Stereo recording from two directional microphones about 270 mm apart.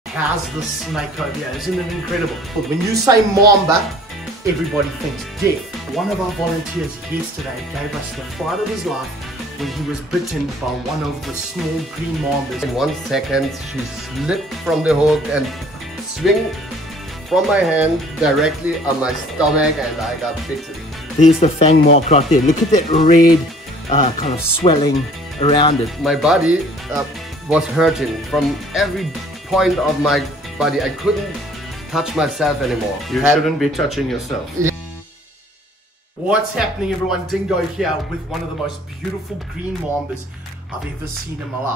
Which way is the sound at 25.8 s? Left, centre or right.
Centre.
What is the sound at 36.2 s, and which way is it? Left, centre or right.
Speech, centre.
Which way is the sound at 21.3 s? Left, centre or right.
Left.